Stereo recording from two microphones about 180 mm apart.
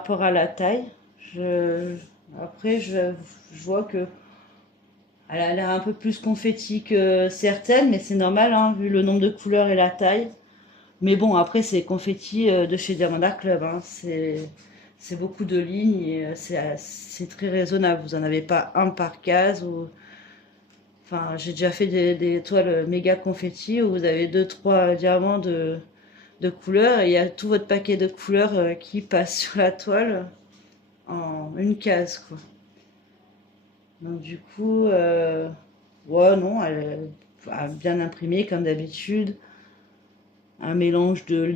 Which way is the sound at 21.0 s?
65° left (ahead or behind).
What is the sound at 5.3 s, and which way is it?
Speech, 55° left (ahead or behind).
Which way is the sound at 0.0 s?
45° left (ahead or behind).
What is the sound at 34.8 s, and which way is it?
Speech, 60° left (ahead or behind).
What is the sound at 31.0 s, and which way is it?
Speech, 75° left (ahead or behind).